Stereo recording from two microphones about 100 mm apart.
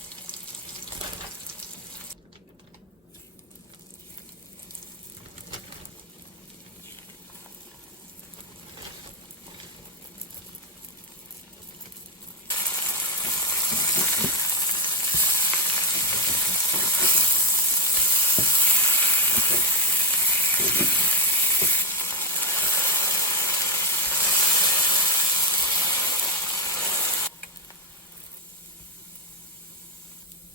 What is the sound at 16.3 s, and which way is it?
Frying, 15° left (ahead or behind).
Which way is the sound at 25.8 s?
30° left (ahead or behind).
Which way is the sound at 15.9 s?
25° left (ahead or behind).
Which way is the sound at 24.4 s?
5° left (ahead or behind).